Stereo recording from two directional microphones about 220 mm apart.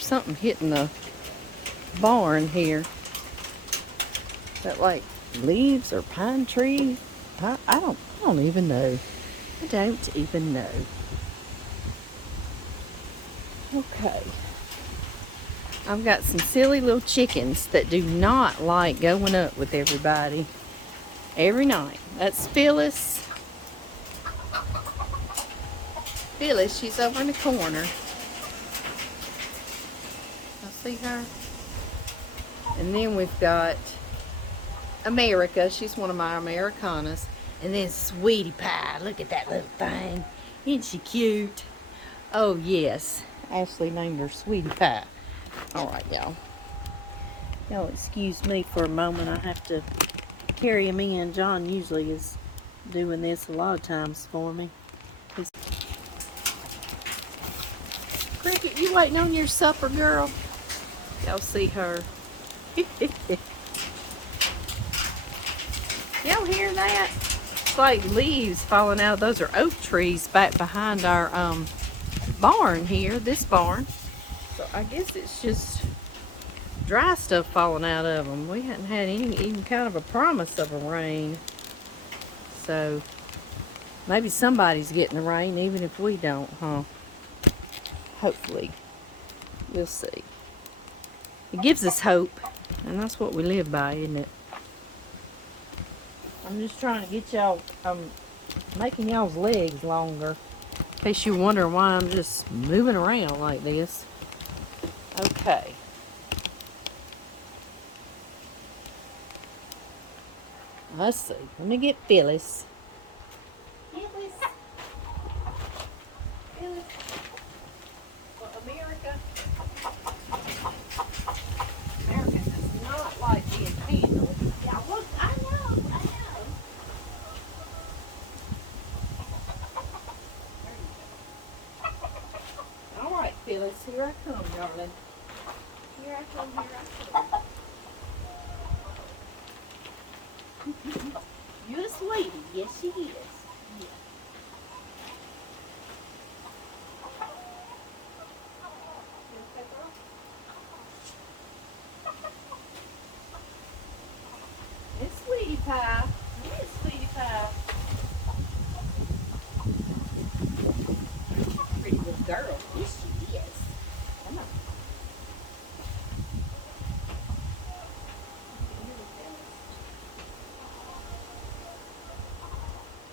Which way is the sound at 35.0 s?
5° left (ahead or behind).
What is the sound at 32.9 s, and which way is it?
Speech, 10° left (ahead or behind).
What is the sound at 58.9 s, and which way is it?
Speech, 20° right (ahead or behind).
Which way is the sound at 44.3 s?
10° right (ahead or behind).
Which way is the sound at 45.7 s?
15° left (ahead or behind).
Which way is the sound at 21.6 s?
5° right (ahead or behind).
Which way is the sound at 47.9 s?
10° left (ahead or behind).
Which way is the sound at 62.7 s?
10° right (ahead or behind).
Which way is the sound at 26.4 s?
Centre (ahead or behind).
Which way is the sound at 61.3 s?
10° right (ahead or behind).